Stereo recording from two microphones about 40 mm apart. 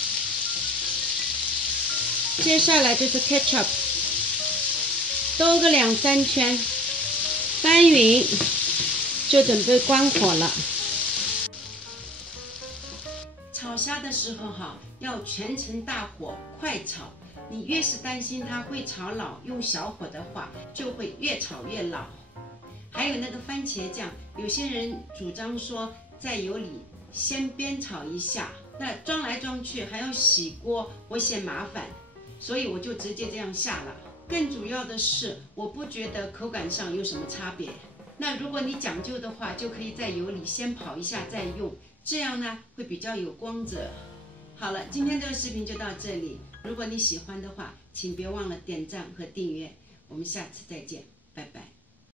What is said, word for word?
接下来就是 ketchup， 兜个两三圈，翻匀，就准备关火了。炒虾的时候哈，要全程大火快炒。你越是担心它会炒老，用小火的话，就会越炒越老。还有那个番茄酱，有些人主张说在油里先煸炒一下，那装来装去还要洗锅，我嫌麻烦。所以我就直接这样下了。更主要的是，我不觉得口感上有什么差别。那如果你讲究的话，就可以在油里先跑一下再用，这样呢会比较有光泽。好了，今天这个视频就到这里。如果你喜欢的话，请别忘了点赞和订阅。我们下次再见，拜拜。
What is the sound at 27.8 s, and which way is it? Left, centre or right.
Speech, left.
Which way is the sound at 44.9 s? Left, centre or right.
Left.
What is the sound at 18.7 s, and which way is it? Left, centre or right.
Speech, left.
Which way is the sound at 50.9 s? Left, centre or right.
Left.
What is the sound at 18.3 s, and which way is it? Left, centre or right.
A woman's voice, left.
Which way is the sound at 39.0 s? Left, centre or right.
Left.